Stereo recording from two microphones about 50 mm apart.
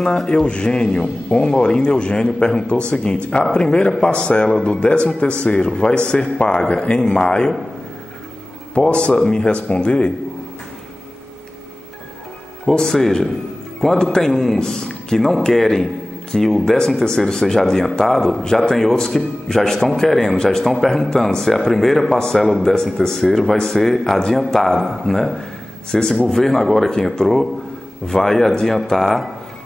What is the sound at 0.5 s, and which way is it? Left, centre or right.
A man's voice, centre.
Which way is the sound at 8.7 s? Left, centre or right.
Left.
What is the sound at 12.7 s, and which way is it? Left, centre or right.
A man's voice, centre.